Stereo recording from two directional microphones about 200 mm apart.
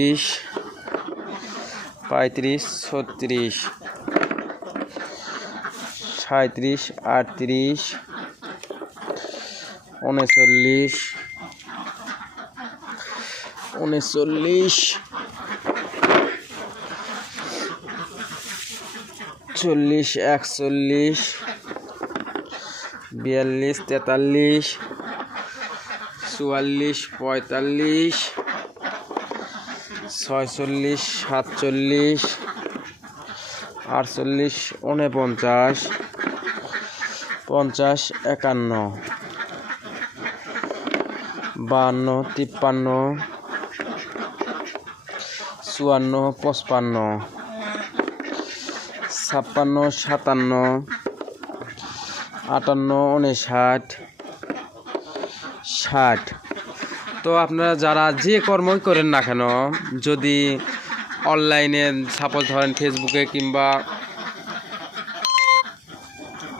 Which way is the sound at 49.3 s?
15° left (ahead or behind).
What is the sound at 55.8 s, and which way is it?
Speech, 15° left (ahead or behind).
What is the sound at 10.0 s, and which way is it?
Speech, 10° left (ahead or behind).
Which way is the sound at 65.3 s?
65° right (ahead or behind).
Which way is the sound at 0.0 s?
5° right (ahead or behind).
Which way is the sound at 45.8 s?
20° left (ahead or behind).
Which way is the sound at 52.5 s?
20° left (ahead or behind).